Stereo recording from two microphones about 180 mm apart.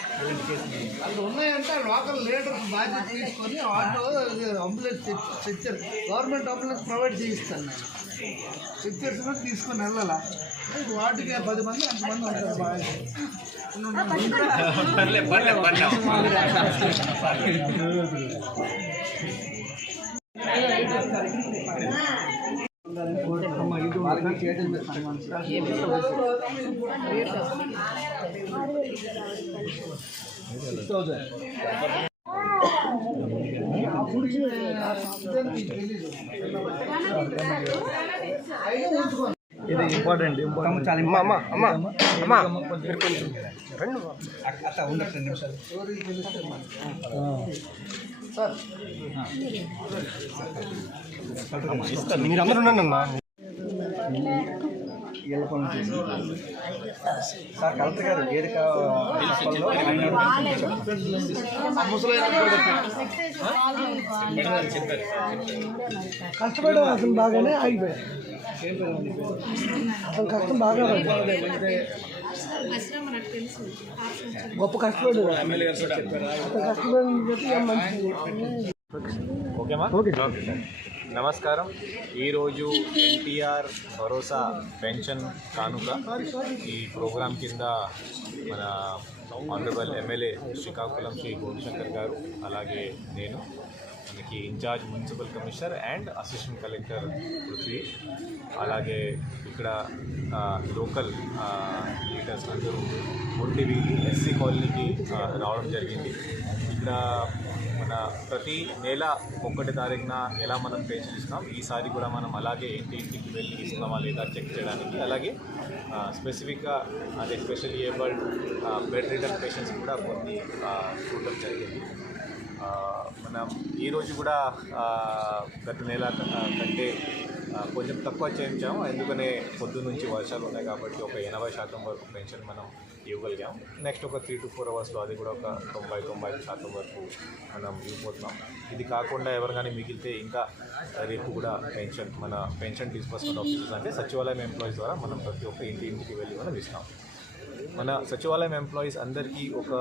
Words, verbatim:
అది ఉన్నాయంటే local leaders బాధ్యత తీసుకొని auto ambulance stretcher government ambulance provide చేయిస్తాను నేను స్ట్రెచ్చర్స్ కూడా తీసుకొని వెళ్ళాలా వాటికి పది మంది అంతమంది ఉంటారు బాగా ఇది ఇంపార్టెంట్ ఇంపార్టెంట్ చాలా అమ్మ అమ్మ అమ్మ కొంచెం రెండు అట్లా ఉండదు రెండు నిమిషాలు సార్ మీరు అందరూ ఉండండి అమ్మా వీళ్ళ పనులు చేసి సార్ కలెక్టర్ గారు వేదిక కష్టపడే అతను బాగానే ఆగిపోయారు అతను కష్టం బాగా గొప్ప కష్టపడు అతను కష్టపడి మంచిది ఓకేమా ఓకే నమస్కారం. ఈరోజు ఎన్టీఆర్ భరోసా పెన్షన్ కానుక ఈ ప్రోగ్రాం కింద మన ఆనరబుల్ ఎమ్మెల్యే శ్రీకాకుళం శ్రీ గోపిశంకర్ గారు అలాగే నేను మనకి incharge municipal commissioner and assistant collector Prithvi అలాగే ఇక్కడ లోకల్ లీడర్స్ అందరూ మొండివీధి ఎస్సీ కాలనీకి రావడం జరిగింది. ఇక్కడ మన ప్రతి నెల ఒకటి తారీఖున ఎలా మనం పెన్షన్ ఇస్తున్నాం ఈసారి కూడా మనం అలాగే ఇంటి ఇంటికి వెళ్ళి ఇస్తున్నామా లేదా చెక్ చేయడానికి అలాగే స్పెసిఫిక్గా అదే స్పెషల్ ఏబల్డ్ బెడ్ రిటర్న్ పేషెంట్స్ కూడా కొన్ని చూడడం జరిగింది. మనం ఈరోజు కూడా గత నెల కంటే కొంచెం తక్కువ చేయించాము ఎందుకనే పొద్దు నుంచి వర్షాలు ఉన్నాయి కాబట్టి ఒక ఎనభై శాతం వరకు పెన్షన్ మనం ఇవ్వగలిగాం. నెక్స్ట్ ఒక త్రీ టు ఫోర్ అవర్స్లో అది కూడా ఒక తొంభై తొంభై ఐదు శాతం వరకు మనం ఇవ్వబోతున్నాం. ఇది కాకుండా ఎవరికైనా మిగిలితే ఇంకా రేపు కూడా పెన్షన్ మన పెన్షన్ డిస్బర్స్మెంట్ ఆఫీసర్స్ అంటే సచివాలయం ఎంప్లాయీస్ ద్వారా మనం ప్రతి ఒక్క ఇంటి ఇంటికి వెళ్ళి మనం ఇస్తాం. మన సచివాలయం ఎంప్లాయీస్ అందరికీ ఒక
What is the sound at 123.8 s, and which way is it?
Speech, 5° right (ahead or behind).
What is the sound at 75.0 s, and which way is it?
A man's voice, 60° right (ahead or behind).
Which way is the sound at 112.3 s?
Centre (ahead or behind).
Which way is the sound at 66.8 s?
15° right (ahead or behind).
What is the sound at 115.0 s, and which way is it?
Speech, centre (ahead or behind).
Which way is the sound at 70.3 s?
35° right (ahead or behind).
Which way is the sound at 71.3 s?
55° right (ahead or behind).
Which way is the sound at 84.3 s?
15° right (ahead or behind).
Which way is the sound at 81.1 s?
10° right (ahead or behind).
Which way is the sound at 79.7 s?
30° right (ahead or behind).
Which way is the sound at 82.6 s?
50° right (ahead or behind).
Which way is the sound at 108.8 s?
5° right (ahead or behind).